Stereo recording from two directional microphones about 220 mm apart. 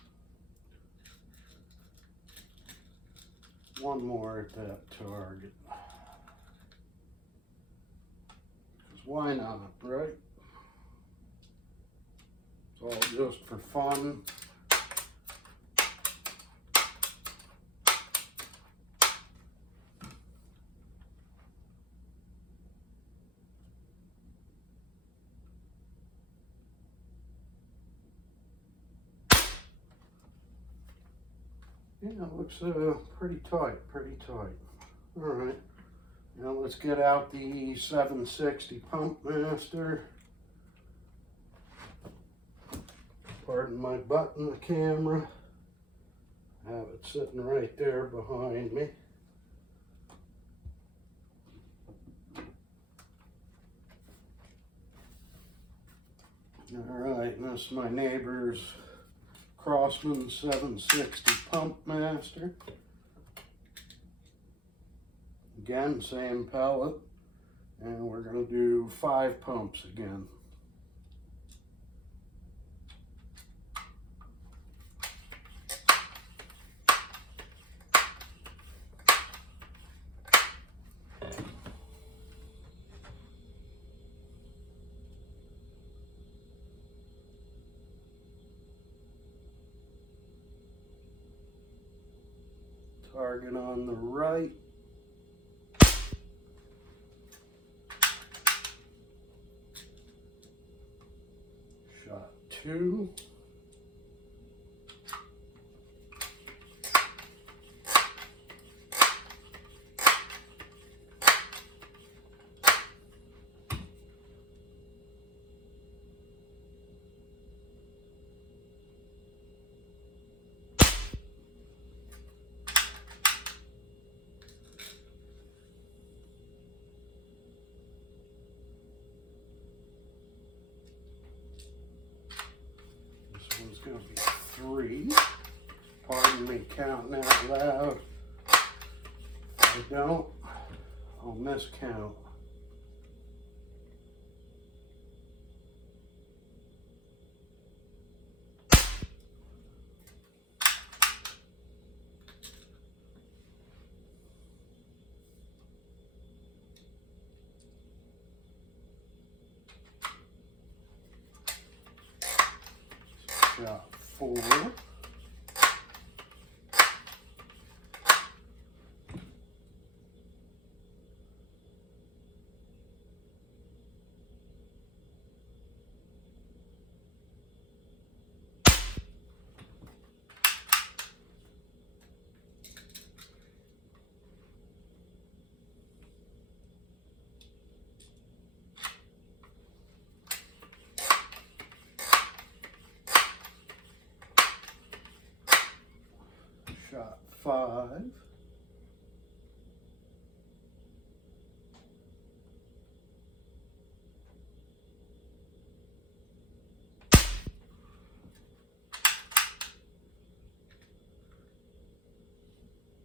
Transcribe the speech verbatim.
one more at that target. Because why not, right? It's all just for fun. Yeah, it looks uh, pretty tight, pretty tight. All right, now let's get out the seven sixty Pump Master. Pardon my butt in the camera. I have it sitting right there behind me. All right, and this is my neighbor's Crossman seven sixty Pump Master. Again, same pellet, and we're going to do five pumps again. Target on the right. Shot two. It's going to be three. Pardon me counting out loud. If I don't, I'll miscount. Shot four. Shot five.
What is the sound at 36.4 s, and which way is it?
Speech, 15° right (ahead or behind).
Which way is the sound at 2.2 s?
5° right (ahead or behind).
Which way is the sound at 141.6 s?
20° right (ahead or behind).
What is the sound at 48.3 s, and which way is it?
Speech, 10° right (ahead or behind).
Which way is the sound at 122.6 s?
20° right (ahead or behind).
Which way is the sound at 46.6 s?
10° right (ahead or behind).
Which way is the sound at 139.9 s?
15° right (ahead or behind).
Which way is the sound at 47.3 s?
10° right (ahead or behind).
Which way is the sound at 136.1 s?
20° right (ahead or behind).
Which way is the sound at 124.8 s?
5° right (ahead or behind).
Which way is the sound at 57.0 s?
20° right (ahead or behind).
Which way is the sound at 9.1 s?
20° right (ahead or behind).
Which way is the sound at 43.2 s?
10° right (ahead or behind).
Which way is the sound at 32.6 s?
20° right (ahead or behind).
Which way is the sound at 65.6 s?
20° right (ahead or behind).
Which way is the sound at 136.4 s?
20° right (ahead or behind).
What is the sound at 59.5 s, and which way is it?
Speech, 20° right (ahead or behind).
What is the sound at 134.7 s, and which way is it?
Cap gun, 20° right (ahead or behind).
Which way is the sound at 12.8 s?
20° right (ahead or behind).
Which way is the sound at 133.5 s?
20° right (ahead or behind).